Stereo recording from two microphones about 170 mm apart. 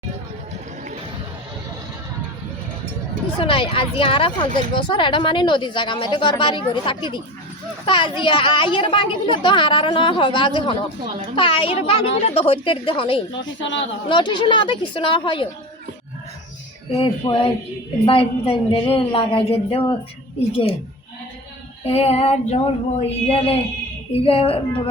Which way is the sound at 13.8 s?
30° left (ahead or behind).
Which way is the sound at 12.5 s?
30° left (ahead or behind).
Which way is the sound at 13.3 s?
90° left.